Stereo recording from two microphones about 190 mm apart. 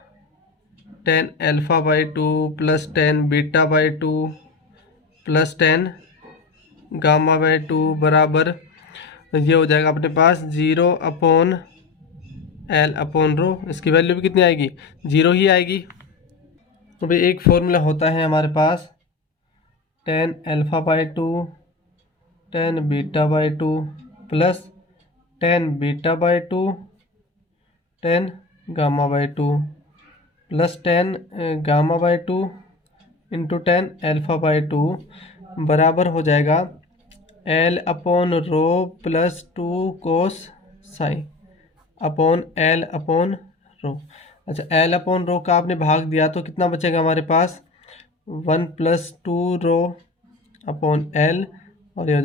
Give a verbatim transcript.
Tan alpha by two plus tan beta by two plus ten gamma by two बराबर ये हो जाएगा अपने पास zero upon L upon rho. इसकी value भी कितनी आएगी, जीरो ही आएगी। तो भाई एक फॉर्मूला होता है हमारे पास tan alpha by two tan beta by two plus tan beta by two ten gamma by two plus ten gamma by two into tan alpha by two बराबर हो जाएगा L upon rho plus two कोस psi upon L upon rho. अच्छा, L upon rho का आपने भाग दिया तो कितना बचेगा हमारे पास, one plus two rho upon L और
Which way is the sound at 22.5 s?
25° left (ahead or behind).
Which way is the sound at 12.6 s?
65° left (ahead or behind).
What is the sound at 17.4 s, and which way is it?
Speech, 50° left (ahead or behind).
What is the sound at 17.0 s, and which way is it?
Speech, 45° left (ahead or behind).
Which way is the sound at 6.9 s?
65° left (ahead or behind).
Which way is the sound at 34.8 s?
30° left (ahead or behind).